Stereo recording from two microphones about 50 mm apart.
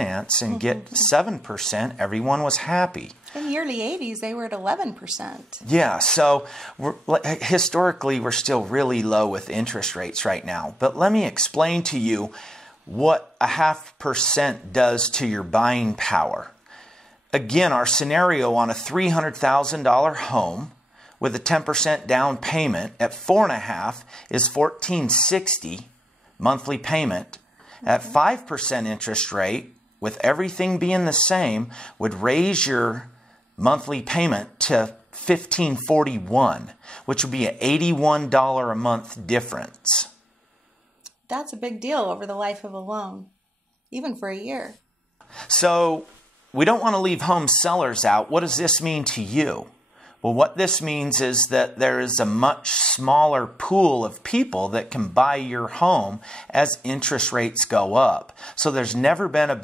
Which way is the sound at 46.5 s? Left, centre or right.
Centre.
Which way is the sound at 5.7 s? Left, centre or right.
Centre.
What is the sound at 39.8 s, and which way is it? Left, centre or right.
Dog, centre.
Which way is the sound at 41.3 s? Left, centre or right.
Centre.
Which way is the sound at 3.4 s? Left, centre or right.
Centre.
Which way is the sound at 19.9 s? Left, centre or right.
Centre.